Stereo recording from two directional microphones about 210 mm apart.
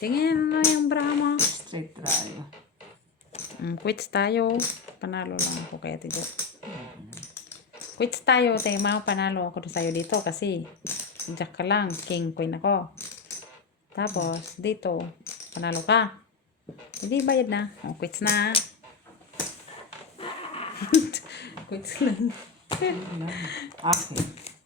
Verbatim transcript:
Tingin na yung bra mo. Straight tayo. Mm, quits tayo. Panalo lang ako kaya tiyo. Quits tayo. Tayo mau panalo ako sa'yo dito kasi jack ka lang. King, queen ako. Tapos, dito, panalo ka. Hindi, bayad na. O, quits na. Quits lang. Okay.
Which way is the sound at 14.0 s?
50° left (ahead or behind).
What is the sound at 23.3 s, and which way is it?
Speech, 55° left (ahead or behind).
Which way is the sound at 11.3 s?
55° left (ahead or behind).